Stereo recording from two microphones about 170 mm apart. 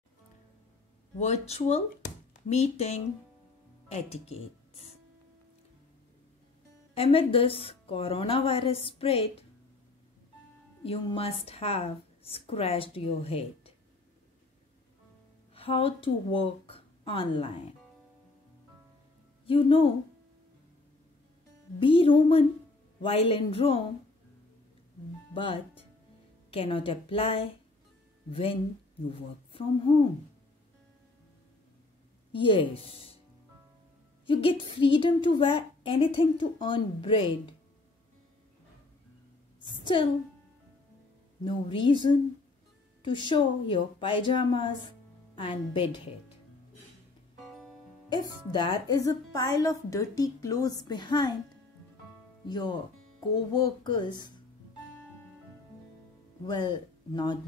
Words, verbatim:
Virtual meeting etiquettes. Amid this coronavirus spread, you must have scratched your head. How to work online. You know, be Roman while in Rome, but cannot apply when you work from home. Yes, you get freedom to wear anything to earn bread. Still, no reason to show your pajamas and bedhead. If there is a pile of dirty clothes behind your co-workers, will not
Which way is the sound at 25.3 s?
30° left (ahead or behind).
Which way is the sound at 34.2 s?
30° left (ahead or behind).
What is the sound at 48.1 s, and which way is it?
A woman's voice, 25° left (ahead or behind).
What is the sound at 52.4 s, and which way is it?
A woman's voice, 25° left (ahead or behind).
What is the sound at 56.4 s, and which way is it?
A woman's voice, 25° left (ahead or behind).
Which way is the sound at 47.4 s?
Centre (ahead or behind).